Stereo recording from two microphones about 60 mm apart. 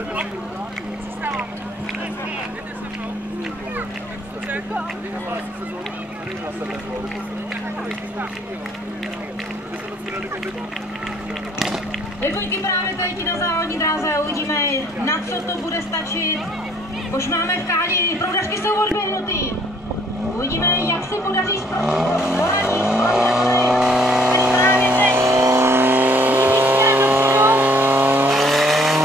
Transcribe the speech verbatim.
Nebojte právě teď na závodní dráze, uvidíme, na co to bude stačit. Už máme v kádi, proudařky jsou odběhnutý. Uvidíme, jak se podaří zporadit.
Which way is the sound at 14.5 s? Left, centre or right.
Left.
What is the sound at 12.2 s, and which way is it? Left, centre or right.
A woman's voice, left.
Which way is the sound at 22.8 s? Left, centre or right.
Centre.